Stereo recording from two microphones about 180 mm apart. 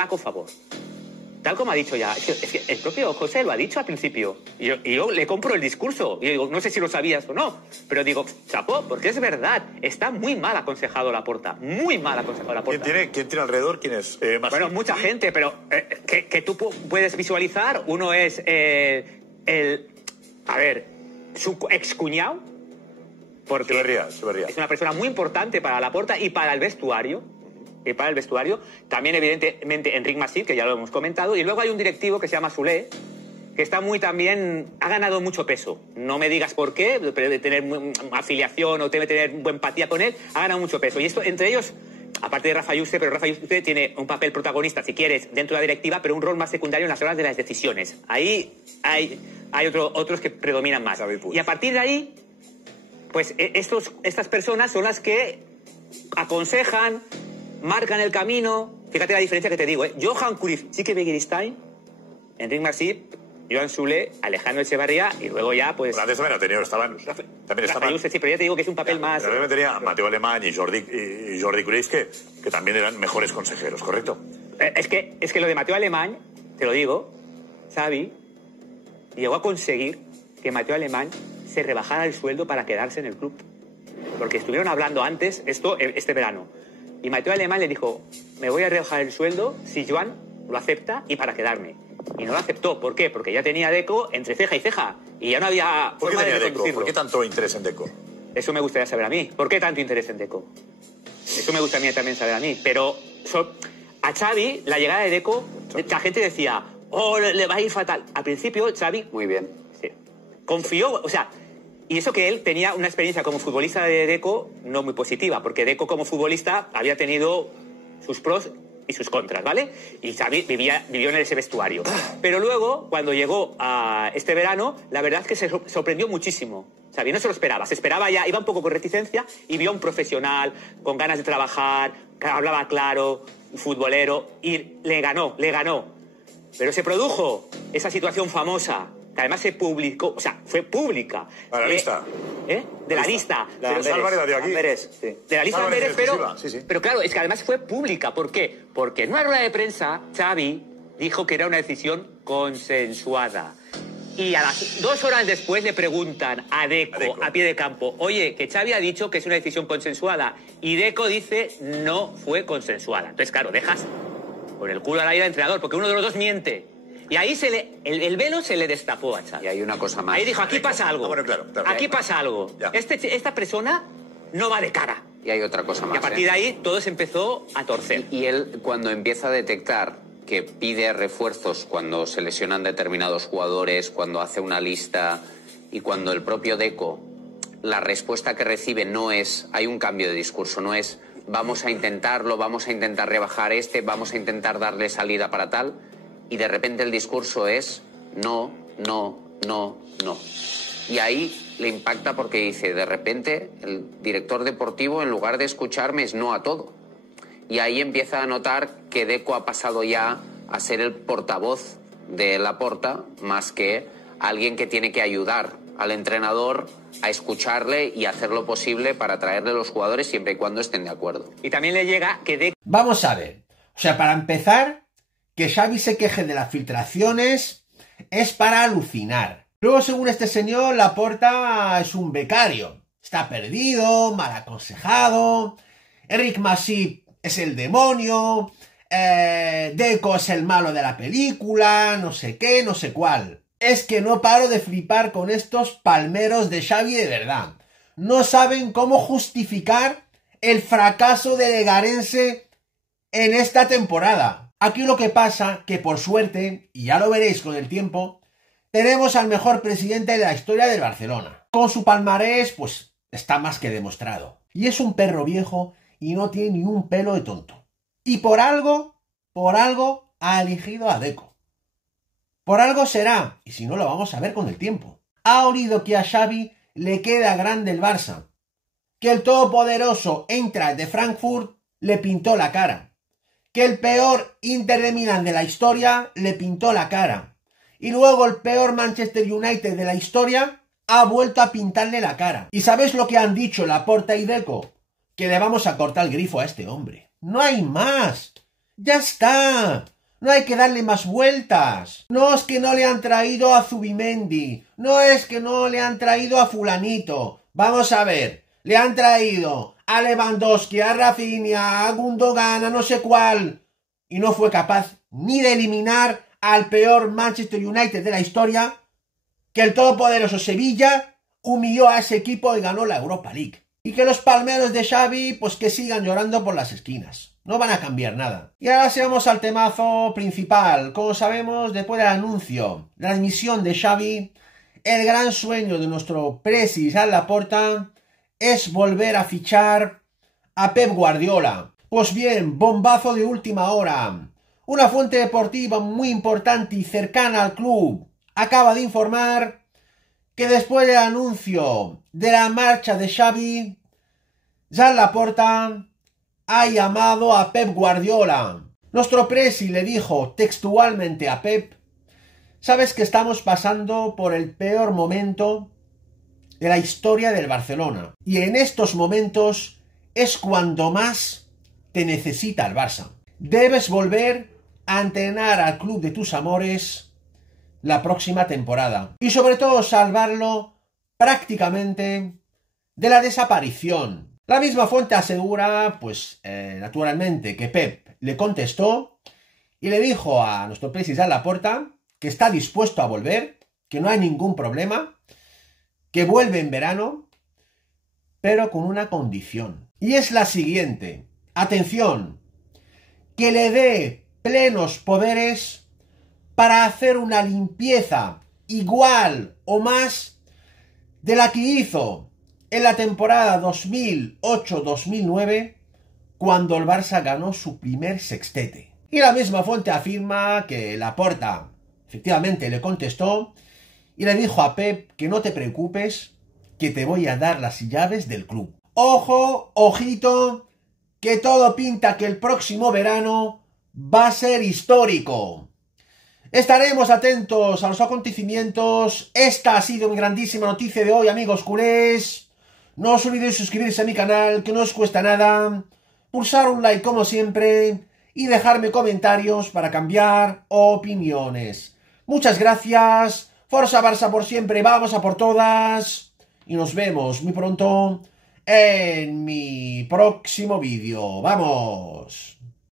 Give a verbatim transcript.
flaco favor. Tal como ha dicho ya, es que, es que el propio José lo ha dicho al principio. Y yo, y yo le compro el discurso. Y digo, no sé si lo sabías o no, pero digo, chapó, porque es verdad. Está muy mal aconsejado Laporta. Muy mal aconsejado Laporta. ¿Quién tiene, quién tiene alrededor? ¿Quién es? Eh, bueno, mucha gente, pero eh, que, que tú puedes visualizar. Uno es eh, el... A ver, su excuñado. Porque Echeverría, Echeverría. Es una persona muy importante para Laporta y para el vestuario. Y para el vestuario, también evidentemente Enric Masip, que ya lo hemos comentado, y luego hay un directivo que se llama Soler, que está muy también, ha ganado mucho peso. No me digas por qué, pero debe tener afiliación o debe tener empatía con él, ha ganado mucho peso. Y esto, entre ellos, aparte de Rafa Yuste, pero Rafa Yuste tiene un papel protagonista, si quieres, dentro de la directiva, pero un rol más secundario en las horas de las decisiones. Ahí hay, hay otro, otros que predominan más. Y a partir de ahí, pues estos, estas personas son las que aconsejan, marcan el camino. Fíjate la diferencia que te digo, ¿eh? Johan Cruyff, Quique Begiristain, Enric Masip, Joan Soler, Alejandro Echeverría y luego ya, pues... Antes también ha tenido, estaban... Rafa, también estaban... Rafa Yuste, sí, pero ya te digo que es un papel ya, más... También tenía Mateo Alemany y Jordi, y Jordi Cruyff, que, que también eran mejores consejeros, ¿correcto? Eh, es, que, es que lo de Mateo Alemany, te lo digo, Xavi, llegó a conseguir que Mateo Alemany se rebajara el sueldo para quedarse en el club. Porque estuvieron hablando antes, esto, este verano. Y Mateo Alemany le dijo, me voy a rebajar el sueldo si Joan lo acepta y para quedarme. Y no lo aceptó. ¿Por qué? Porque ya tenía Deco entre ceja y ceja. Y ya no había ¿Por forma qué tenía de Deco? ¿Por qué tanto interés en Deco? Eso me gustaría saber a mí. ¿Por qué tanto interés en Deco? Eso me gustaría también saber a mí. Pero so, a Xavi, la llegada de Deco, la gente decía, oh, le va a ir fatal. Al principio, Xavi... Muy bien. Sí, confió, o sea... Y eso que él tenía una experiencia como futbolista de Deco no muy positiva, porque Deco como futbolista había tenido sus pros y sus contras, ¿vale? Y Xavi vivía, vivió en ese vestuario. Pero luego, cuando llegó a este verano, la verdad es que se sorprendió muchísimo. Xavi no se lo esperaba, se esperaba ya, iba un poco con reticencia y vio a un profesional, con ganas de trabajar, que hablaba claro, un futbolero, y le ganó, le ganó. Pero se produjo esa situación famosa, que además se publicó, o sea, fue pública. ¿A la eh, lista? ¿Eh? De la, la lista. lista. La de Álvarez la dio aquí. Amberes, sí. De la lista de Amberes, pero, sí, sí. pero claro, es que además fue pública. ¿Por qué? Porque en una rueda de prensa, Xavi dijo que era una decisión consensuada. Y a las dos horas después le preguntan a Deco, a Deco, a pie de campo, oye, que Xavi ha dicho que es una decisión consensuada. Y Deco dice, no fue consensuada. Entonces, claro, dejas con el culo al aire al entrenador, porque uno de los dos miente. Y ahí se le, el, el velo se le destapó a Xavi. Y hay una cosa más. Ahí dijo, aquí pasa algo. Ah, bueno, claro, claro. Aquí pasa algo. Este, esta persona no va de cara. Y hay otra cosa más. Y a partir ¿eh? de ahí todo se empezó a torcer. Y, y él, cuando empieza a detectar que pide refuerzos cuando se lesionan determinados jugadores, cuando hace una lista y cuando el propio Deco, la respuesta que recibe no es, hay un cambio de discurso, no es vamos a intentarlo, vamos a intentar rebajar este, vamos a intentar darle salida para tal, y de repente el discurso es no, no, no, no. Y ahí le impacta porque dice, de repente el director deportivo en lugar de escucharme es no a todo. Y ahí empieza a notar que Deco ha pasado ya a ser el portavoz de Laporta más que alguien que tiene que ayudar al entrenador a escucharle y hacer lo posible para traerle los jugadores siempre y cuando estén de acuerdo. Y también le llega que Deco... Vamos a ver, o sea, para empezar, que Xavi se queje de las filtraciones es para alucinar. Luego, según este señor, Laporta es un becario. Está perdido, mal aconsejado, Rick Massey es el demonio, eh, Deco es el malo de la película, no sé qué, no sé cuál. Es que no paro de flipar con estos palmeros de Xavi de verdad. No saben cómo justificar el fracaso de Legarense en esta temporada. Aquí lo que pasa, que por suerte, y ya lo veréis con el tiempo, tenemos al mejor presidente de la historia del Barcelona. Con su palmarés, pues está más que demostrado. Y es un perro viejo y no tiene ni un pelo de tonto. Y por algo, por algo ha elegido a Deco. Por algo será, y si no lo vamos a ver con el tiempo. Ha oído que a Xavi le queda grande el Barça, que el todopoderoso Eintracht de Frankfurt le pintó la cara, que el peor Inter de Milán de la historia le pintó la cara, y luego el peor Manchester United de la historia ha vuelto a pintarle la cara. ¿Y sabéis lo que han dicho Laporta y Deco? Que le vamos a cortar el grifo a este hombre. No hay más. Ya está. No hay que darle más vueltas. No es que no le han traído a Zubimendi. No es que no le han traído a fulanito. Vamos a ver. Le han traído a Lewandowski, a Rafinha, a Gundogan, a no sé cuál. Y no fue capaz ni de eliminar al peor Manchester United de la historia, que el todopoderoso Sevilla humilló a ese equipo y ganó la Europa League. Y que los palmeros de Xavi, pues que sigan llorando por las esquinas. No van a cambiar nada. Y ahora sí vamos al temazo principal. Como sabemos, después del anuncio de la dimisión de Xavi, el gran sueño de nuestro presi Joan Laporta es volver a fichar a Pep Guardiola. Pues bien, bombazo de última hora. Una fuente deportiva muy importante y cercana al club acaba de informar que después del anuncio de la marcha de Xavi, Joan Laporta ha llamado a Pep Guardiola. Nuestro presi le dijo textualmente a Pep: sabes que estamos pasando por el peor momento de la historia del Barcelona. Y en estos momentos es cuando más te necesita el Barça. Debes volver a entrenar al club de tus amores la próxima temporada. Y sobre todo salvarlo prácticamente de la desaparición. La misma fuente asegura, pues, eh, naturalmente, que Pep le contestó y le dijo a nuestro presidente Laporta que está dispuesto a volver, que no hay ningún problema, que vuelve en verano, pero con una condición. Y es la siguiente. Atención, que le dé plenos poderes para hacer una limpieza igual o más de la que hizo en la temporada dos mil ocho dos mil nueve, cuando el Barça ganó su primer sextete. Y la misma fuente afirma que Laporta efectivamente le contestó y le dijo a Pep que no te preocupes, que te voy a dar las llaves del club. Ojo, ojito, que todo pinta que el próximo verano va a ser histórico. Estaremos atentos a los acontecimientos. Esta ha sido mi grandísima noticia de hoy, amigos culés. No os olvidéis suscribirse a mi canal, que no os cuesta nada, pulsar un like como siempre y dejarme comentarios para cambiar opiniones. Muchas gracias, Forza Barça por siempre, vamos a por todas y nos vemos muy pronto en mi próximo vídeo. ¡Vamos!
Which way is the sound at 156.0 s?
5° right (ahead or behind).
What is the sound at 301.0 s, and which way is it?
Speech, 5° left (ahead or behind).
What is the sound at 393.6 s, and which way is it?
Speech, 10° left (ahead or behind).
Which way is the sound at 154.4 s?
20° right (ahead or behind).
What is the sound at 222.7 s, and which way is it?
Speech, 5° left (ahead or behind).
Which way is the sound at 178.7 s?
15° right (ahead or behind).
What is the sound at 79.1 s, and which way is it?
A man's voice, 10° right (ahead or behind).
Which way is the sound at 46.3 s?
10° right (ahead or behind).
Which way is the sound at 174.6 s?
15° right (ahead or behind).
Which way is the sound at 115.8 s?
10° right (ahead or behind).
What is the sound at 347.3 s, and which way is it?
Speech, 5° left (ahead or behind).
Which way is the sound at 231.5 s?
5° left (ahead or behind).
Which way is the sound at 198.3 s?
5° right (ahead or behind).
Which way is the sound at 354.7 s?
5° left (ahead or behind).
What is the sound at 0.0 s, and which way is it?
Speech, 10° right (ahead or behind).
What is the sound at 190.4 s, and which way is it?
A man's voice, 5° right (ahead or behind).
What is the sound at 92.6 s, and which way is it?
Speech, 10° right (ahead or behind).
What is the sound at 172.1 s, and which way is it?
Speech, 5° right (ahead or behind).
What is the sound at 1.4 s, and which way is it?
Speech, 10° right (ahead or behind).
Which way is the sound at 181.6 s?
5° right (ahead or behind).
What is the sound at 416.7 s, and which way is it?
Speech, 5° left (ahead or behind).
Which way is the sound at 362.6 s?
10° left (ahead or behind).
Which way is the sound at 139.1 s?
10° right (ahead or behind).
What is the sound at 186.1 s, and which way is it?
Speech, 10° right (ahead or behind).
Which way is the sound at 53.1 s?
10° right (ahead or behind).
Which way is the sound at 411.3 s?
5° left (ahead or behind).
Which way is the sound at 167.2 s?
15° right (ahead or behind).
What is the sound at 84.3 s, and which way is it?
A man's voice, 10° right (ahead or behind).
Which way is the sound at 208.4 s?
5° right (ahead or behind).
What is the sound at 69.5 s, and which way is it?
A man's voice, 10° right (ahead or behind).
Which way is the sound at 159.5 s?
5° right (ahead or behind).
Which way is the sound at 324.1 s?
10° left (ahead or behind).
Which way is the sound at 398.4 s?
5° left (ahead or behind).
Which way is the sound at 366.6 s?
5° left (ahead or behind).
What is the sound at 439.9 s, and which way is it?
Speech, 5° left (ahead or behind).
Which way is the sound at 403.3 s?
5° left (ahead or behind).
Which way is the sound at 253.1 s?
5° left (ahead or behind).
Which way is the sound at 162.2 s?
10° right (ahead or behind).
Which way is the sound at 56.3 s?
10° right (ahead or behind).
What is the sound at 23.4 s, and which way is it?
A man's voice, 10° right (ahead or behind).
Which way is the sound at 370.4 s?
5° left (ahead or behind).